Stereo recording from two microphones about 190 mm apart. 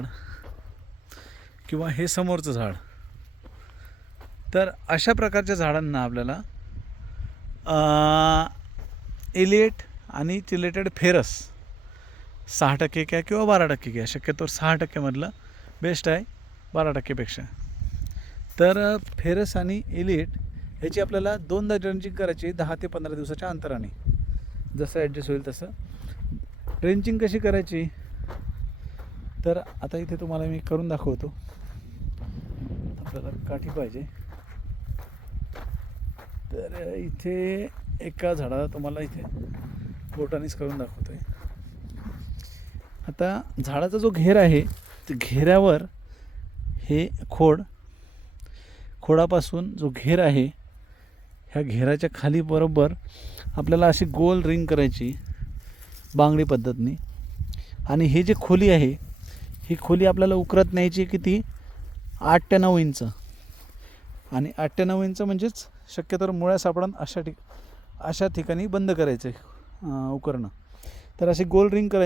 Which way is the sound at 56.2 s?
Centre (ahead or behind).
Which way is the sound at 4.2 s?
Centre (ahead or behind).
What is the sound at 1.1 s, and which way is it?
Speech, centre (ahead or behind).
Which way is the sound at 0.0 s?
5° left (ahead or behind).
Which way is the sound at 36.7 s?
5° right (ahead or behind).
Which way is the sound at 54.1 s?
5° right (ahead or behind).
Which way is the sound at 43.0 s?
5° right (ahead or behind).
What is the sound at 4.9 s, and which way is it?
Speech, 5° left (ahead or behind).